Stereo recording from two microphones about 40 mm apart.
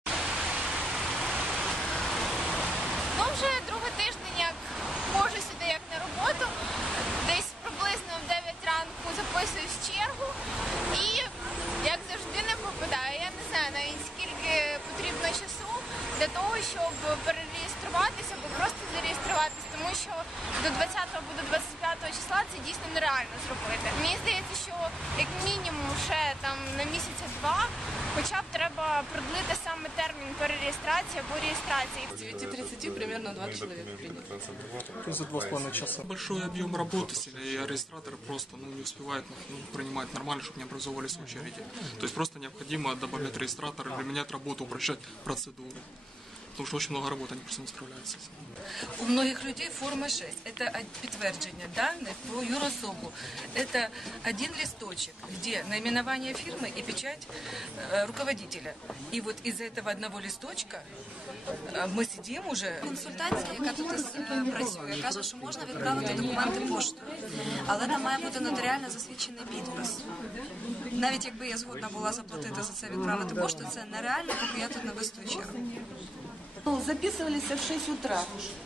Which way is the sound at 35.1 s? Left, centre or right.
Left.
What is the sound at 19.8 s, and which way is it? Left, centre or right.
Speech, centre.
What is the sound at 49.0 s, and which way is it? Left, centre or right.
Speech, centre.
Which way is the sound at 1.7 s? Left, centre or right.
Centre.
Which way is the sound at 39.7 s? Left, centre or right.
Centre.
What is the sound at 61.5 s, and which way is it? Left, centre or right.
Speech, centre.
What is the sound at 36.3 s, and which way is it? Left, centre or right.
Speech, centre.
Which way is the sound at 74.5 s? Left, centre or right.
Centre.